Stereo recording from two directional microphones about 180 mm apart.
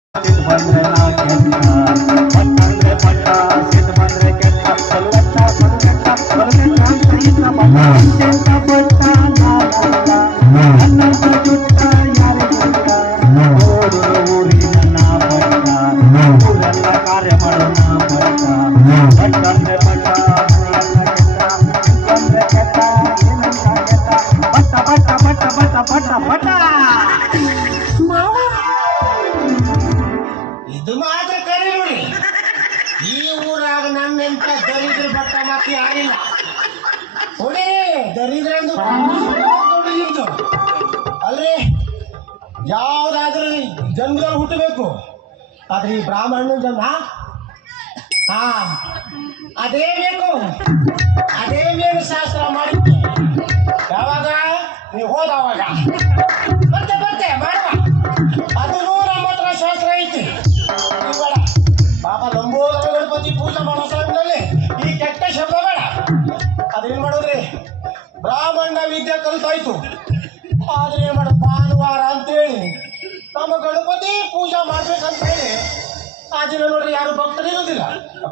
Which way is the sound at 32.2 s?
35° right (ahead or behind).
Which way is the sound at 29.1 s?
35° right (ahead or behind).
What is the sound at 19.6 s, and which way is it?
Music, 35° right (ahead or behind).